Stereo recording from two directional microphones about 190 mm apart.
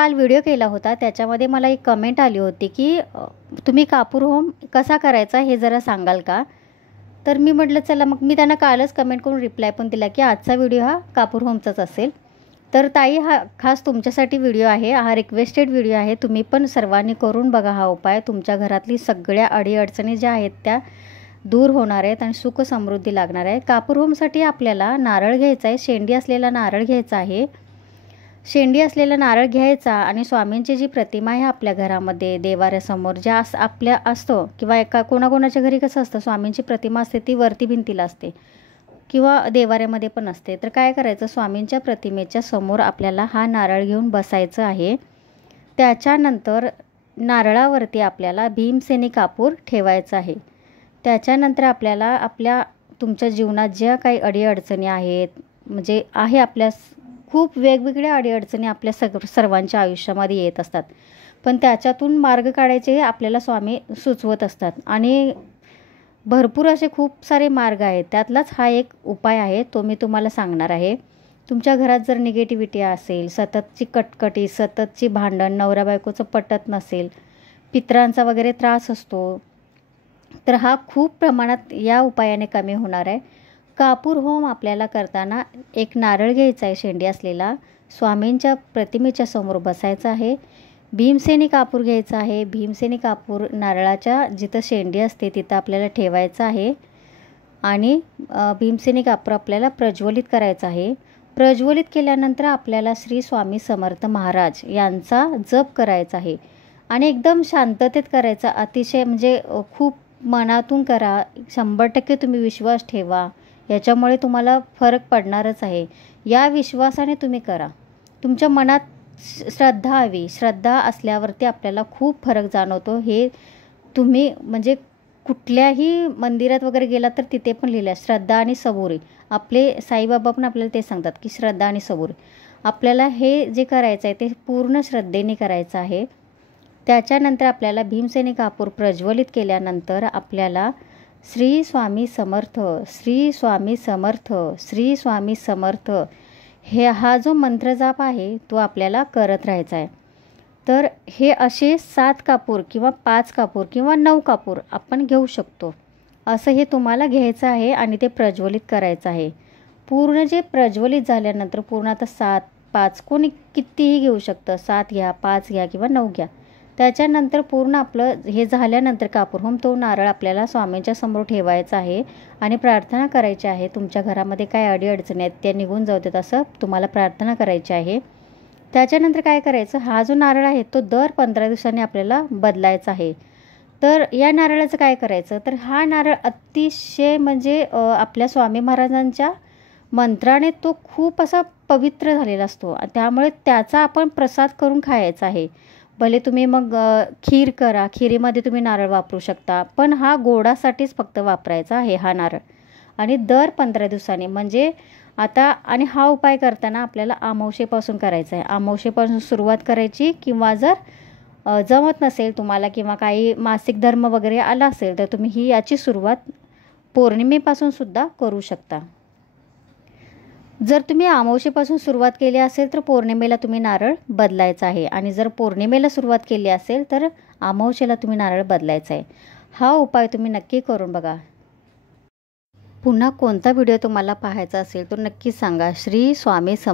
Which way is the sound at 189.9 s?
40° left (ahead or behind).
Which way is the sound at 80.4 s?
40° left (ahead or behind).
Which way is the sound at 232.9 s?
50° left (ahead or behind).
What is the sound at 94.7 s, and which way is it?
A woman's voice, 40° left (ahead or behind).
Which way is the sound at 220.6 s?
45° left (ahead or behind).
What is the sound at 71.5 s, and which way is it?
A child's voice, 35° left (ahead or behind).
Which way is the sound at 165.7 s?
40° left (ahead or behind).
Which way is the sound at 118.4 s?
35° left (ahead or behind).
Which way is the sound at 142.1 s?
35° left (ahead or behind).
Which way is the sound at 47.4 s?
50° left (ahead or behind).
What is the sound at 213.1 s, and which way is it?
Speech, 40° left (ahead or behind).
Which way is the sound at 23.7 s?
45° left (ahead or behind).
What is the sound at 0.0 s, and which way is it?
A woman's voice, 45° left (ahead or behind).